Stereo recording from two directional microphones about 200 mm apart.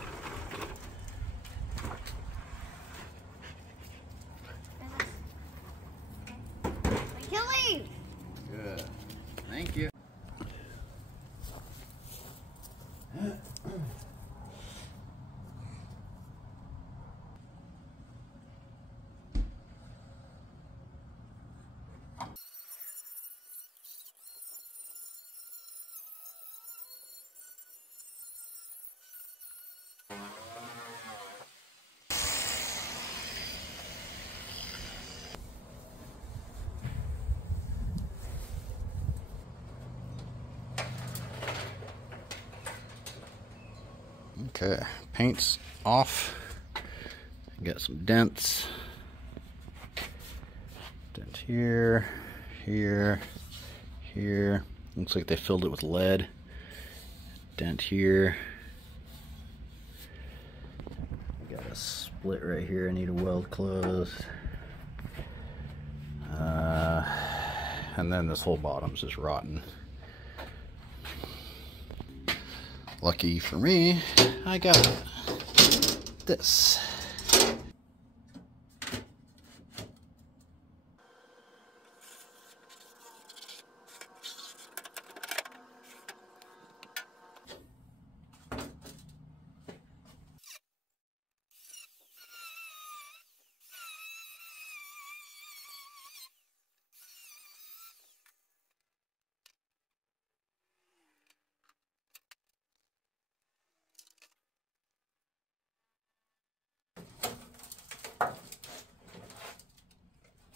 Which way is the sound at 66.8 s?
15° left (ahead or behind).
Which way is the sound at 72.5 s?
20° left (ahead or behind).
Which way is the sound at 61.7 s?
Centre (ahead or behind).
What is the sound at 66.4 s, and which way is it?
Grunt, 10° left (ahead or behind).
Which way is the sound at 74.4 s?
35° left (ahead or behind).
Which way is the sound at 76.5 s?
10° left (ahead or behind).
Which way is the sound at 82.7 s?
Centre (ahead or behind).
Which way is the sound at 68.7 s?
5° left (ahead or behind).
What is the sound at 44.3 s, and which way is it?
Speech, 20° left (ahead or behind).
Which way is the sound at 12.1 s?
30° left (ahead or behind).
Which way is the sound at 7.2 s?
15° right (ahead or behind).